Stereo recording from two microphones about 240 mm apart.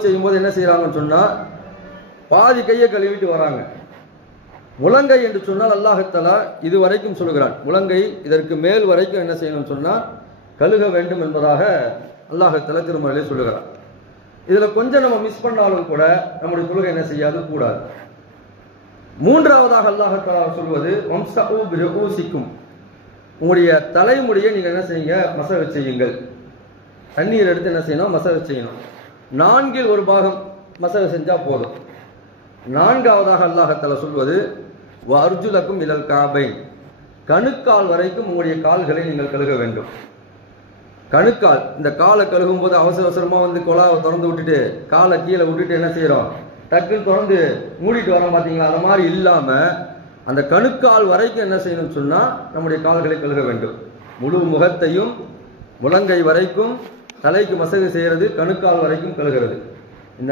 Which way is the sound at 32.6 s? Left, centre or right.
Left.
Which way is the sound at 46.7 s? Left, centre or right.
Left.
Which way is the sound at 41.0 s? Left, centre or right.
Left.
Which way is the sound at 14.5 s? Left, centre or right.
Left.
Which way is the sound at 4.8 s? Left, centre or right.
Left.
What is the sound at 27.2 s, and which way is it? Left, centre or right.
A man's voice, left.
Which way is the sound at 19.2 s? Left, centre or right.
Left.